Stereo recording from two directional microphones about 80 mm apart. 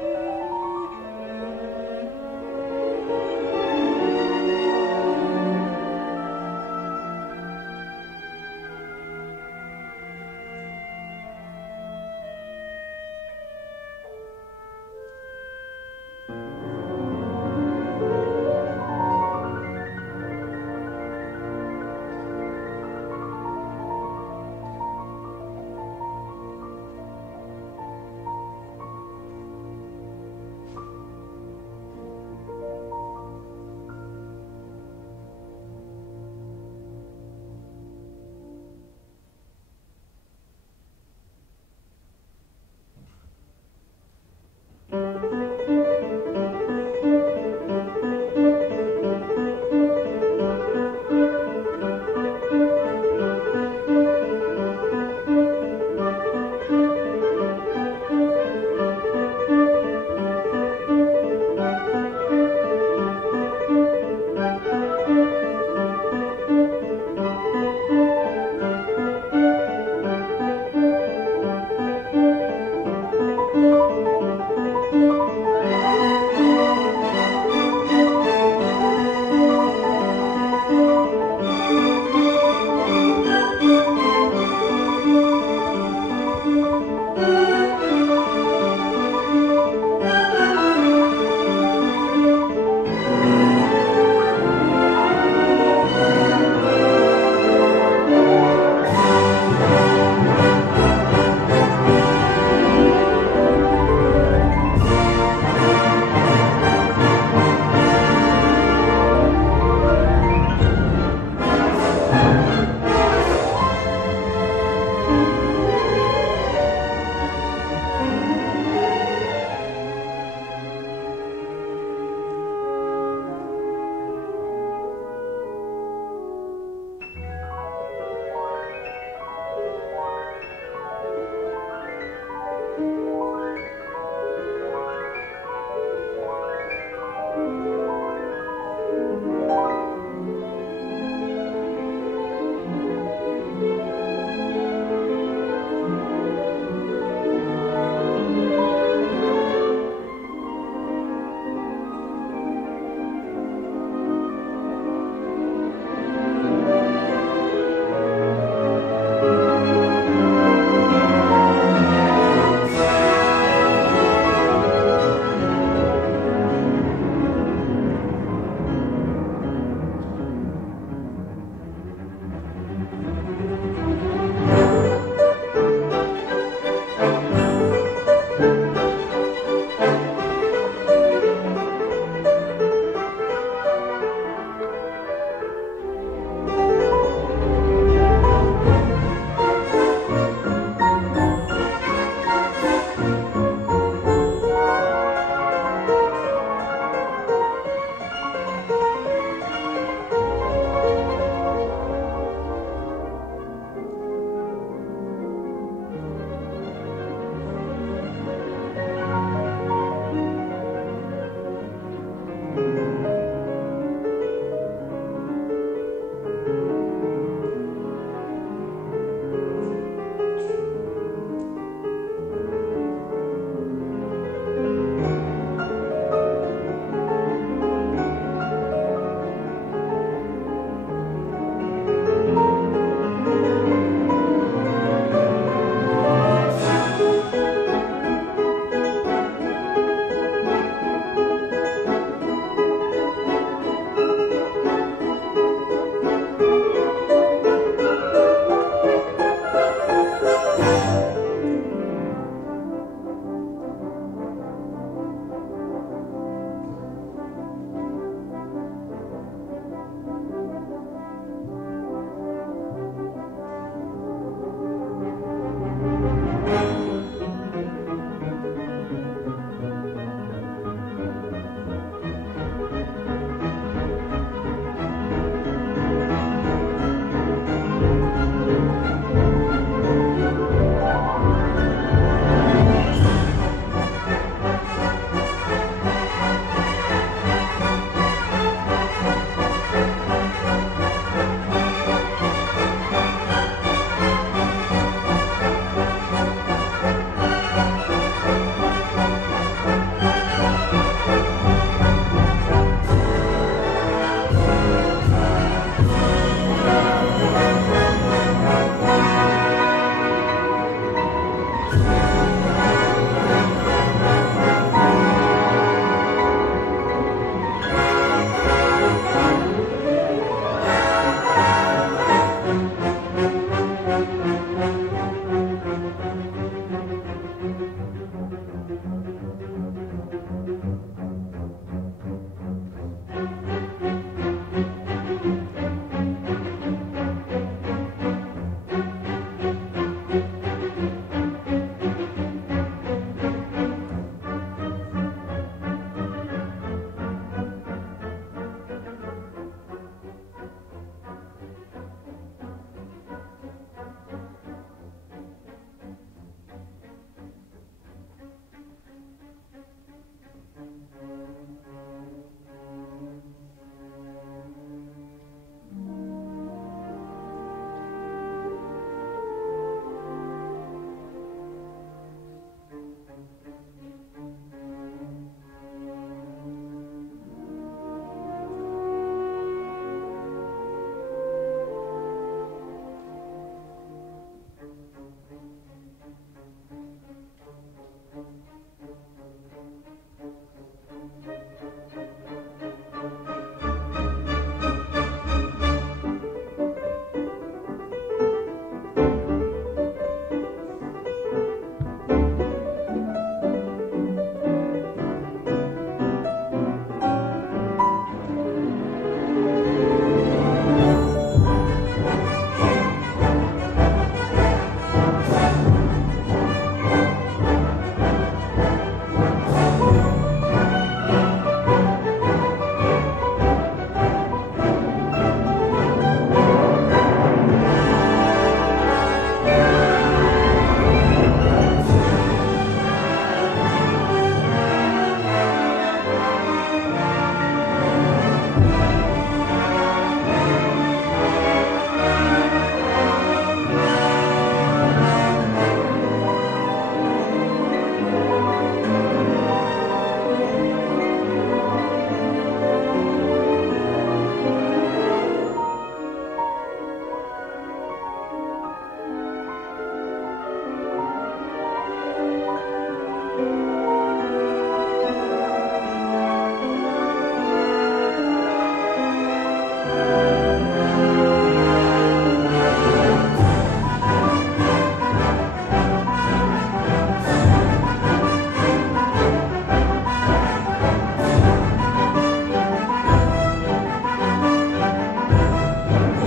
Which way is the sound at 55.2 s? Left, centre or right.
Right.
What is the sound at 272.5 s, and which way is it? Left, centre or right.
Music, right.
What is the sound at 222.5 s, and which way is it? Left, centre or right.
Music, right.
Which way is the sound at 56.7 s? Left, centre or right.
Right.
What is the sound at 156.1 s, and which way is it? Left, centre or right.
Music, right.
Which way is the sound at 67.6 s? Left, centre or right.
Right.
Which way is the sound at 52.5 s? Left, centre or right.
Right.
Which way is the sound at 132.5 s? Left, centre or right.
Right.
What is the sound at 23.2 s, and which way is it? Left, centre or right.
Music, right.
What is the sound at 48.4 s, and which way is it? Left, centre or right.
Music, right.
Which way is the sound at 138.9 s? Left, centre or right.
Right.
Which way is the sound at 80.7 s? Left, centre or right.
Right.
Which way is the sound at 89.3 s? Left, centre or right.
Right.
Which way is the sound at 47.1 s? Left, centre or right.
Right.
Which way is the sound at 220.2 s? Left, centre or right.
Right.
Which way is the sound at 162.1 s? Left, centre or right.
Right.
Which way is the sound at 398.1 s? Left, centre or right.
Right.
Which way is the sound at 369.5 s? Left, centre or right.
Right.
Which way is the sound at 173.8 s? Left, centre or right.
Right.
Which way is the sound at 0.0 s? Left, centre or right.
Right.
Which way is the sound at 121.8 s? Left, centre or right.
Right.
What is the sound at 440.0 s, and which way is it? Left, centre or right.
Music, right.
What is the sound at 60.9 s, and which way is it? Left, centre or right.
Music, right.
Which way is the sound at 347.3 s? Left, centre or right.
Right.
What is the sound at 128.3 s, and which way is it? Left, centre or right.
Music, right.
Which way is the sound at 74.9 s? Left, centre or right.
Right.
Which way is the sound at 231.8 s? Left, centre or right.
Right.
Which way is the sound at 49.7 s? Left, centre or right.
Right.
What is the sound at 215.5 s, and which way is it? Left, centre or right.
Music, right.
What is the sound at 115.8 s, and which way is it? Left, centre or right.
Music, right.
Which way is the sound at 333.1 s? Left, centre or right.
Right.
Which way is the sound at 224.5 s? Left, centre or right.
Right.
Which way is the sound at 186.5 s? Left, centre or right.
Right.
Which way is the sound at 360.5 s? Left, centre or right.
Right.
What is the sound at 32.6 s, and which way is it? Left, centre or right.
Music, right.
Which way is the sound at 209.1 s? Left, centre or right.
Right.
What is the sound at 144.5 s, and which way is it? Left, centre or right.
Music, right.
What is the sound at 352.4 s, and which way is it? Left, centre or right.
Music, right.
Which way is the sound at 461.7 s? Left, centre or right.
Right.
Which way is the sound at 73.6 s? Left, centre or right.
Right.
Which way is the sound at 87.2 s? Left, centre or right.
Right.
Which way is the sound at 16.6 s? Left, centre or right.
Right.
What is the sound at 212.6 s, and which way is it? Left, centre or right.
Music, right.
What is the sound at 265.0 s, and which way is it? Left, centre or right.
Music, right.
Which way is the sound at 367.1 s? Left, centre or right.
Right.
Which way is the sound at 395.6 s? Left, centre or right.
Right.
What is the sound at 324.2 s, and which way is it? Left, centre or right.
Music, right.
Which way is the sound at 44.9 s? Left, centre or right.
Right.